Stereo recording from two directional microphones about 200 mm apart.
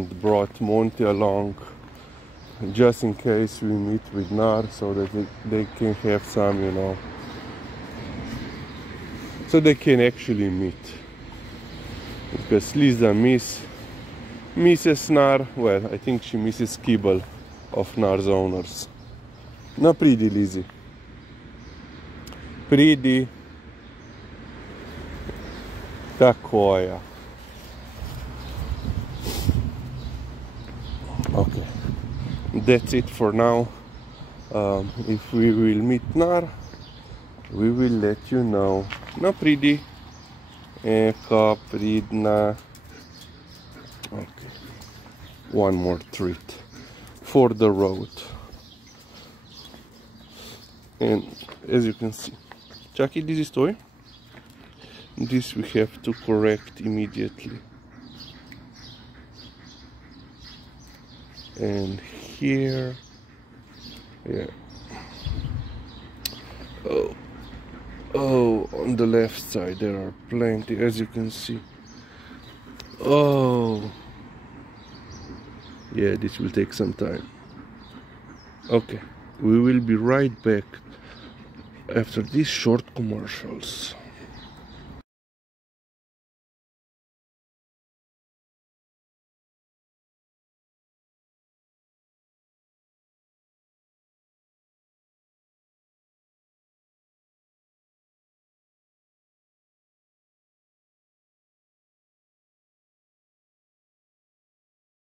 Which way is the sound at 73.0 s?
Centre (ahead or behind).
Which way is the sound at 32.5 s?
5° left (ahead or behind).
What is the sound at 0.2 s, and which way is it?
Speech, 5° left (ahead or behind).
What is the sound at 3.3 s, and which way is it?
Speech, 20° left (ahead or behind).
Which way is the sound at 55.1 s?
5° left (ahead or behind).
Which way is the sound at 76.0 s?
5° right (ahead or behind).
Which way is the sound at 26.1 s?
10° left (ahead or behind).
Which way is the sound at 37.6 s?
15° left (ahead or behind).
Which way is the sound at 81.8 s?
Centre (ahead or behind).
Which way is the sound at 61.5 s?
Centre (ahead or behind).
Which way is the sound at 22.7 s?
10° left (ahead or behind).